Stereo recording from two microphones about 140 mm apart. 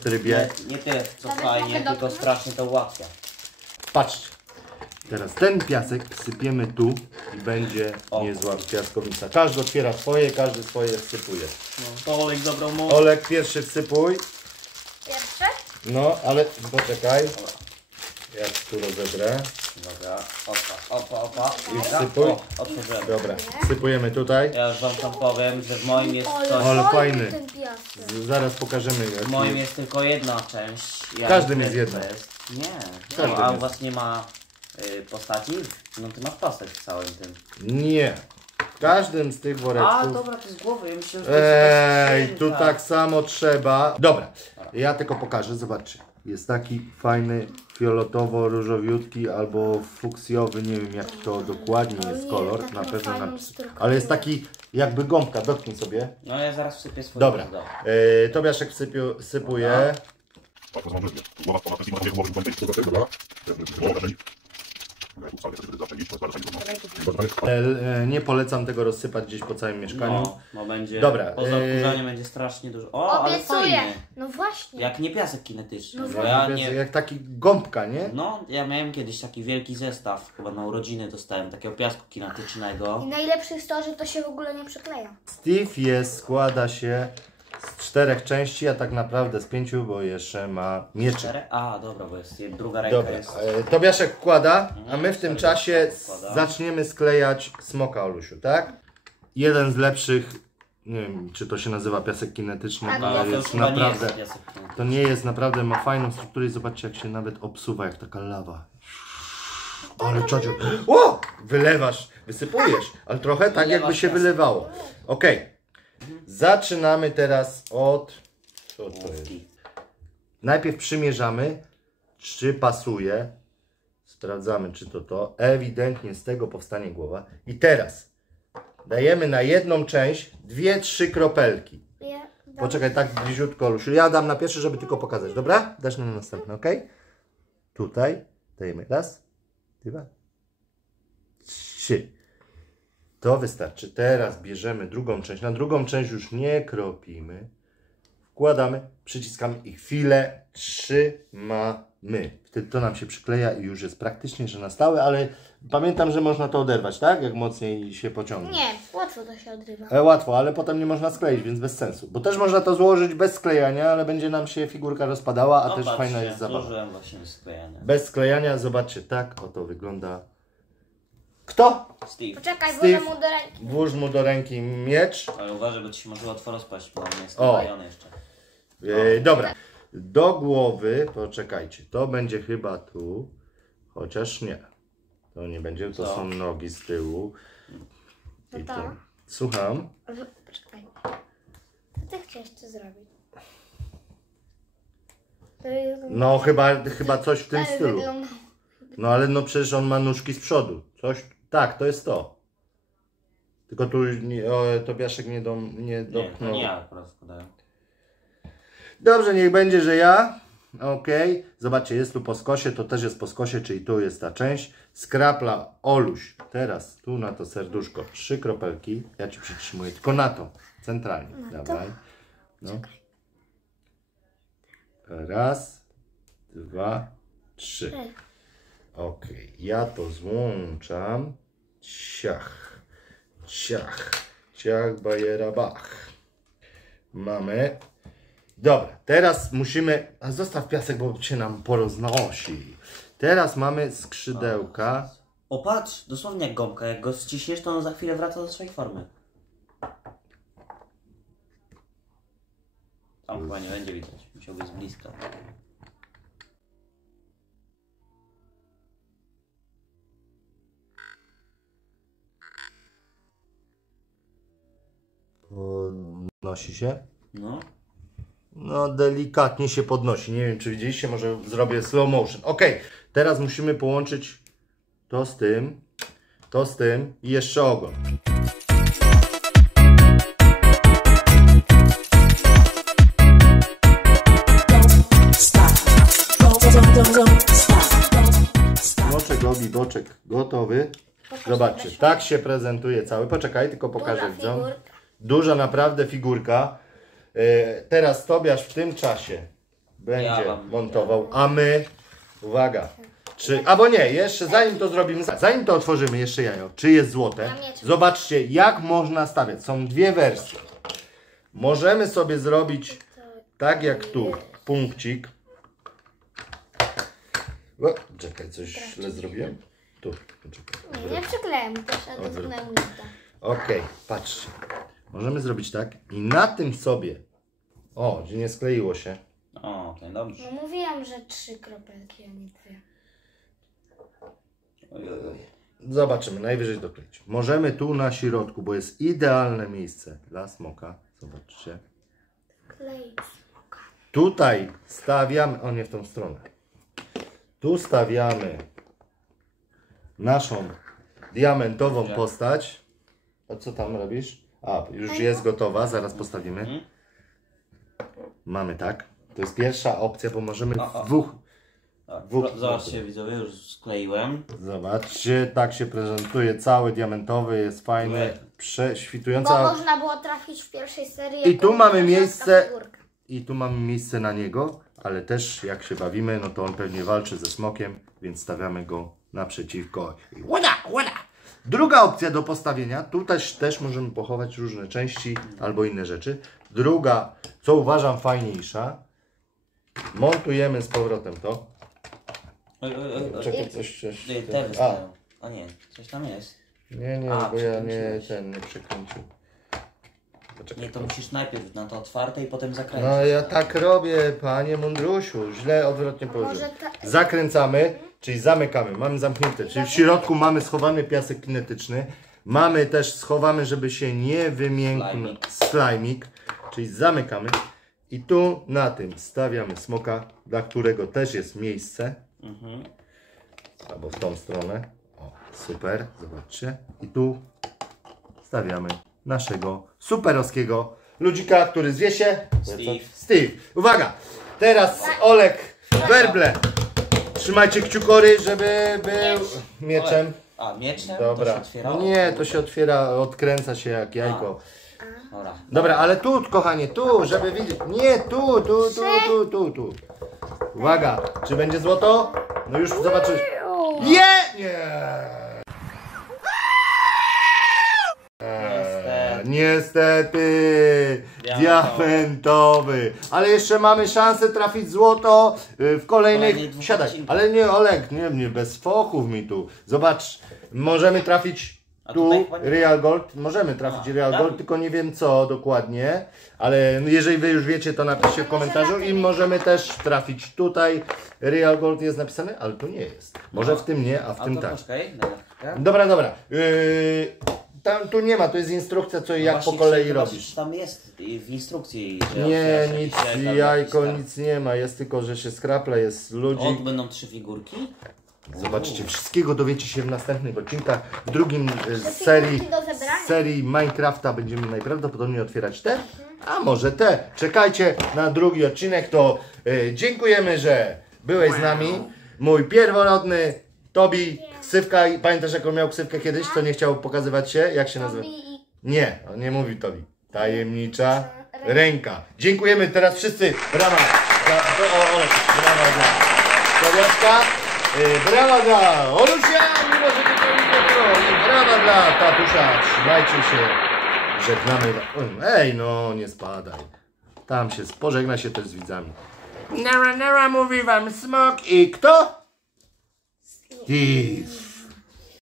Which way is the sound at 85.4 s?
Centre (ahead or behind).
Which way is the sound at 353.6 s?
10° left (ahead or behind).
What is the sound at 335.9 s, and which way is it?
Speech, centre (ahead or behind).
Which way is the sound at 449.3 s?
5° left (ahead or behind).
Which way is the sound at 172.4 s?
15° right (ahead or behind).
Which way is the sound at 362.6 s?
40° left (ahead or behind).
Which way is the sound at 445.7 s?
Centre (ahead or behind).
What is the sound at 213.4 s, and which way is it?
Speech, 5° left (ahead or behind).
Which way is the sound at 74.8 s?
35° left (ahead or behind).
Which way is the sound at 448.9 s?
20° right (ahead or behind).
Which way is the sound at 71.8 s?
30° left (ahead or behind).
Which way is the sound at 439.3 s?
20° right (ahead or behind).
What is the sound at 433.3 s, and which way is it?
Speech, centre (ahead or behind).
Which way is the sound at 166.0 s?
10° left (ahead or behind).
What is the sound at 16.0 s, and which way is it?
Speech, 10° left (ahead or behind).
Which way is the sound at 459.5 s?
Centre (ahead or behind).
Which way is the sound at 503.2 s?
Centre (ahead or behind).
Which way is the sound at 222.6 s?
20° right (ahead or behind).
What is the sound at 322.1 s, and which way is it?
Speech, centre (ahead or behind).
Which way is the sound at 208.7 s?
5° left (ahead or behind).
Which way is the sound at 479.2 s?
5° left (ahead or behind).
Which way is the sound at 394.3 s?
40° left (ahead or behind).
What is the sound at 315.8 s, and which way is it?
Typing, 10° left (ahead or behind).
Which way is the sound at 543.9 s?
Centre (ahead or behind).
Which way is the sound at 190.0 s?
5° right (ahead or behind).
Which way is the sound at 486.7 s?
10° left (ahead or behind).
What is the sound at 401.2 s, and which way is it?
Speech, 40° left (ahead or behind).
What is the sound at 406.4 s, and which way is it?
Speech, 15° right (ahead or behind).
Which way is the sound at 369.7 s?
20° right (ahead or behind).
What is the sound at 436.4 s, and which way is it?
Music, 20° left (ahead or behind).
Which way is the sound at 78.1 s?
35° left (ahead or behind).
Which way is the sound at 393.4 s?
Centre (ahead or behind).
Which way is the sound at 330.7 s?
15° right (ahead or behind).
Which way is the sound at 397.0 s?
Centre (ahead or behind).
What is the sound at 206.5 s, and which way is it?
Speech, 35° left (ahead or behind).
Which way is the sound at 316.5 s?
10° left (ahead or behind).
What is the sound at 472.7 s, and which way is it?
Speech, 5° left (ahead or behind).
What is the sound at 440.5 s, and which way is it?
Speech, 35° left (ahead or behind).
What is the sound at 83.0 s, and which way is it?
Speech, 15° right (ahead or behind).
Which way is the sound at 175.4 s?
40° left (ahead or behind).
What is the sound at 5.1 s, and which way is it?
Speech, 5° left (ahead or behind).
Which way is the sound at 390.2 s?
Centre (ahead or behind).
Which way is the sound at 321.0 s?
15° right (ahead or behind).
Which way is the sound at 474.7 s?
5° left (ahead or behind).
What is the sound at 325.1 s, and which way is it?
A child's voice, 5° right (ahead or behind).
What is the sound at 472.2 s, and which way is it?
Speech, 30° left (ahead or behind).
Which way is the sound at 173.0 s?
25° right (ahead or behind).